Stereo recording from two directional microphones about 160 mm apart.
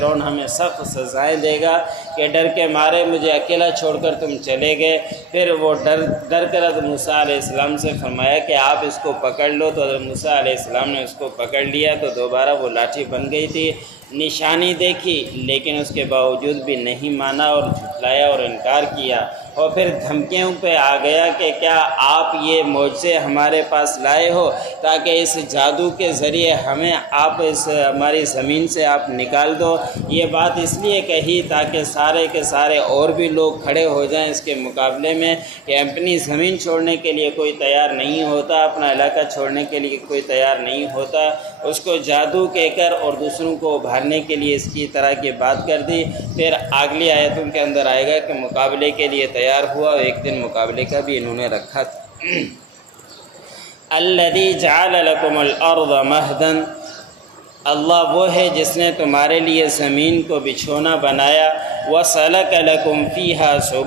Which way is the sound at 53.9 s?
35° right (ahead or behind).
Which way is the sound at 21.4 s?
35° right (ahead or behind).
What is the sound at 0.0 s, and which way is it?
A man's voice, 30° right (ahead or behind).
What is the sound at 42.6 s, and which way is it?
A man's voice, 30° right (ahead or behind).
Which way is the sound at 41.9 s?
35° right (ahead or behind).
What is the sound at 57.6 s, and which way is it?
A man's voice, 35° right (ahead or behind).